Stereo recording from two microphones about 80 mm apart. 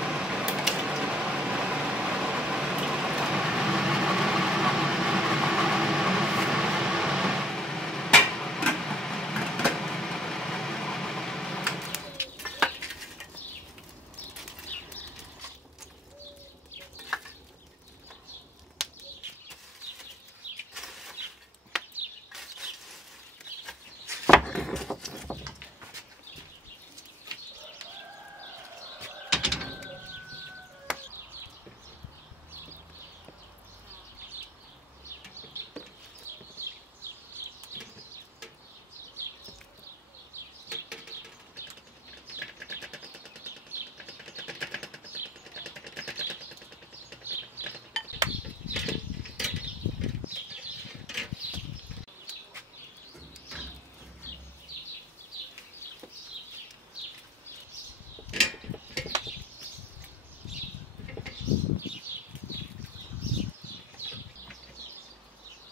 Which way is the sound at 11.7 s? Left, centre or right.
Centre.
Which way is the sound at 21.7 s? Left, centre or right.
Centre.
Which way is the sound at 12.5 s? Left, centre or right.
Centre.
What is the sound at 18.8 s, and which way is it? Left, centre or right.
Bird, centre.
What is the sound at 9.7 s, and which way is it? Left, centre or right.
Vehicle, centre.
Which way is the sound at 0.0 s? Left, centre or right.
Centre.